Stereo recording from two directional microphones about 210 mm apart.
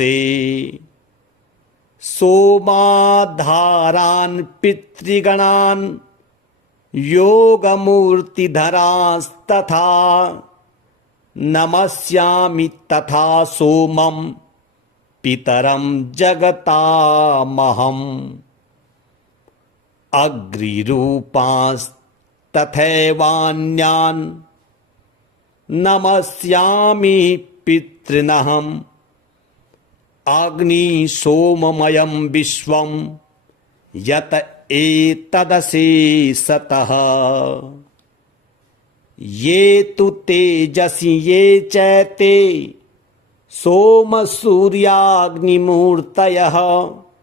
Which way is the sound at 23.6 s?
35° left (ahead or behind).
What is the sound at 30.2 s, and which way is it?
Speech, 40° left (ahead or behind).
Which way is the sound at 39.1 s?
35° left (ahead or behind).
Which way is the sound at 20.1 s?
35° left (ahead or behind).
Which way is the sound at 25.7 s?
30° left (ahead or behind).